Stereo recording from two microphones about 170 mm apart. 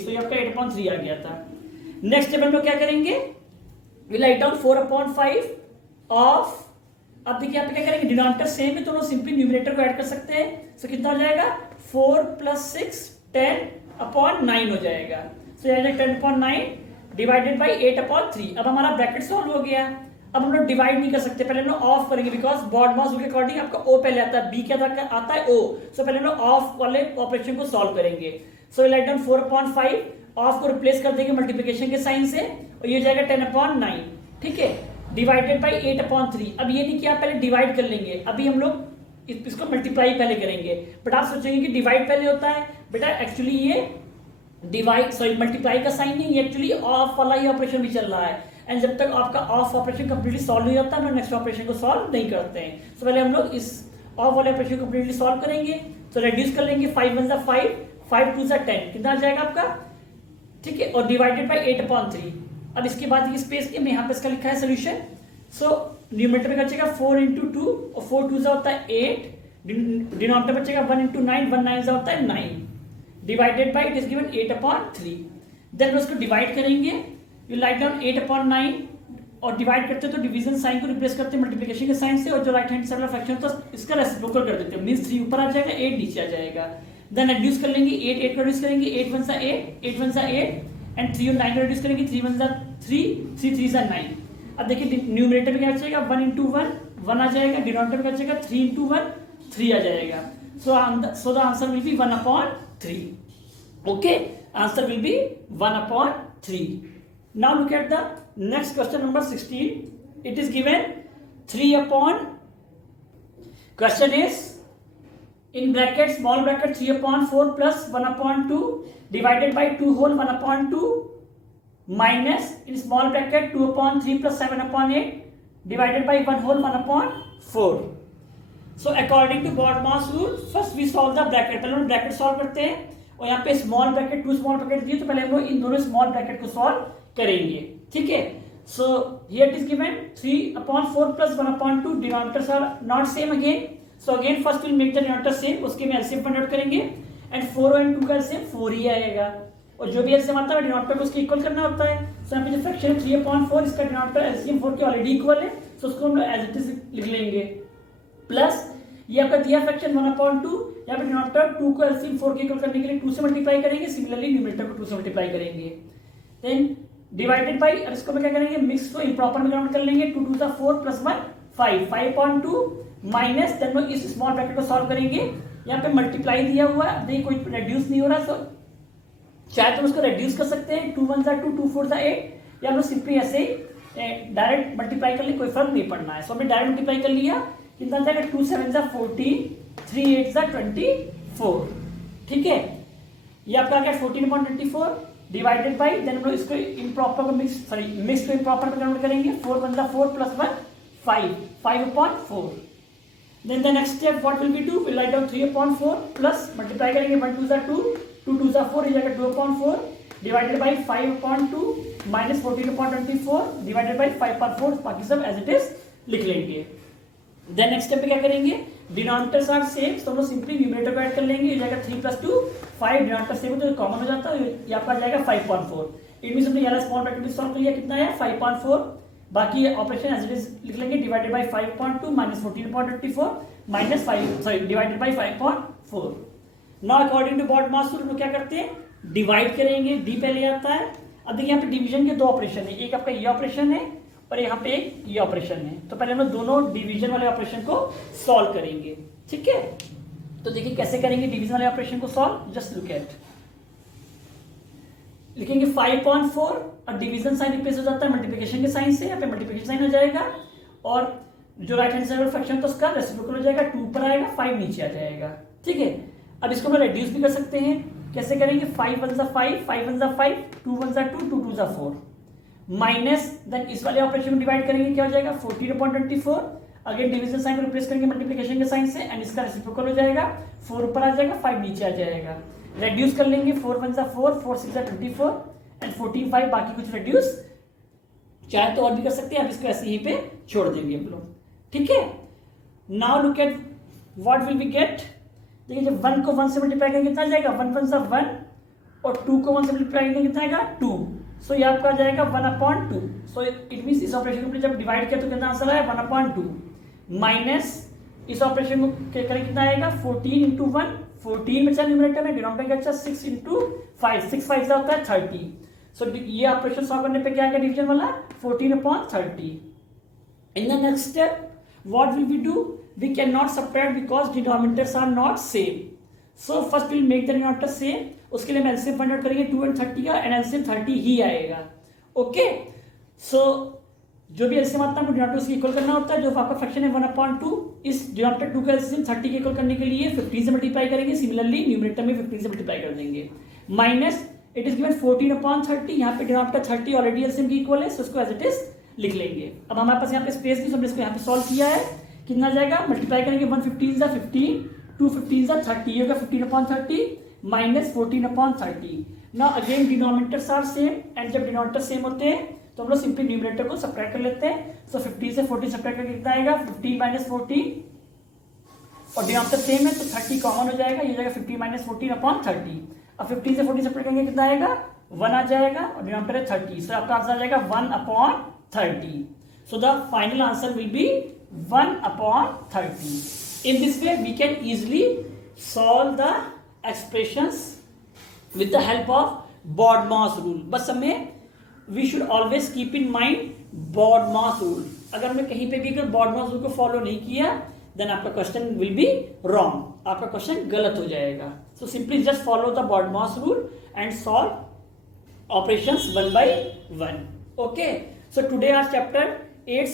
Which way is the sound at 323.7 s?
40° left (ahead or behind).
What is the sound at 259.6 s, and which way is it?
A woman's voice, 20° left (ahead or behind).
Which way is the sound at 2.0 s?
45° left (ahead or behind).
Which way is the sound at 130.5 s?
40° left (ahead or behind).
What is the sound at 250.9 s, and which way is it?
A woman's voice, centre (ahead or behind).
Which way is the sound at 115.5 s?
20° left (ahead or behind).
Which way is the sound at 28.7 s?
65° left (ahead or behind).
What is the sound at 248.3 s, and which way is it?
A woman's voice, 45° left (ahead or behind).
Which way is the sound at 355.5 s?
20° left (ahead or behind).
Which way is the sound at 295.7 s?
20° left (ahead or behind).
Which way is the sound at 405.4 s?
40° left (ahead or behind).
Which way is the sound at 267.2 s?
20° left (ahead or behind).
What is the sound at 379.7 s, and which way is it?
A woman's voice, 40° left (ahead or behind).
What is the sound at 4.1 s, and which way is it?
A woman's voice, 65° left (ahead or behind).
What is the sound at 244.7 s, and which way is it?
A woman's voice, 5° left (ahead or behind).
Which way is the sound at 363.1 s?
20° left (ahead or behind).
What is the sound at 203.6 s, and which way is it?
Speech, 40° left (ahead or behind).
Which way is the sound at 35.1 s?
60° left (ahead or behind).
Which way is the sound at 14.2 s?
65° left (ahead or behind).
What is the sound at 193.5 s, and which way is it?
Speech, 35° left (ahead or behind).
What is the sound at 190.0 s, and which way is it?
A woman's voice, 15° left (ahead or behind).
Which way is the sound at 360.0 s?
35° left (ahead or behind).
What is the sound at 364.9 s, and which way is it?
Speech, 15° left (ahead or behind).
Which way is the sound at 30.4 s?
65° left (ahead or behind).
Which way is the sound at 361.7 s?
35° left (ahead or behind).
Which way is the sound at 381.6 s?
20° left (ahead or behind).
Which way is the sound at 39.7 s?
60° left (ahead or behind).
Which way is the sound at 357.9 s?
20° left (ahead or behind).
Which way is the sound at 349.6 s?
50° left (ahead or behind).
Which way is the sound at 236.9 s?
40° left (ahead or behind).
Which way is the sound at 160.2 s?
25° left (ahead or behind).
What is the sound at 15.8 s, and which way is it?
A woman's voice, 65° left (ahead or behind).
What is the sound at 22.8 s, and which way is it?
A woman's voice, 65° left (ahead or behind).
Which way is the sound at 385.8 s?
50° left (ahead or behind).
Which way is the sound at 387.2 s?
35° left (ahead or behind).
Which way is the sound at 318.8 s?
20° left (ahead or behind).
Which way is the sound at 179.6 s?
20° left (ahead or behind).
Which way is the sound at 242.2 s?
15° left (ahead or behind).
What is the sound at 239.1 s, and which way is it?
Speech, 40° left (ahead or behind).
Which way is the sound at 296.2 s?
20° left (ahead or behind).